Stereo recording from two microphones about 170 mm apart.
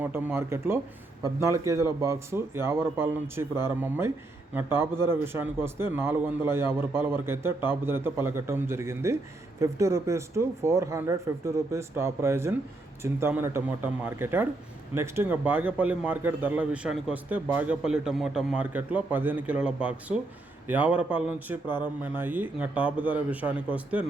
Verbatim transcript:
Tomato మార్కెట్లో పద్నాలుగు కేజీల బాక్సు యాభై రూపాయల నుంచి ప్రారంభమై ఇంకా టాప్ ధర విషయానికి వస్తే నాలుగు వందల యాభై రూపాయల వరకు అయితే టాప్ ధర అయితే పలకటం జరిగింది. Fifty rupees to four hundred fifty rupees top praise in Chintamani tomato market add. Next ఇంకా బాగేపల్లి మార్కెట్ ధరల విషయానికి వస్తే బాగేపల్లి టమోటా మార్కెట్లో పదిహేను కిలోల బాక్సు యాభై రూపాయల నుంచి ప్రారంభమైనాయి. ఇంకా టాప్ ధర విషయానికి వస్తే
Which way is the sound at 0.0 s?
15° right (ahead or behind).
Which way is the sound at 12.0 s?
15° right (ahead or behind).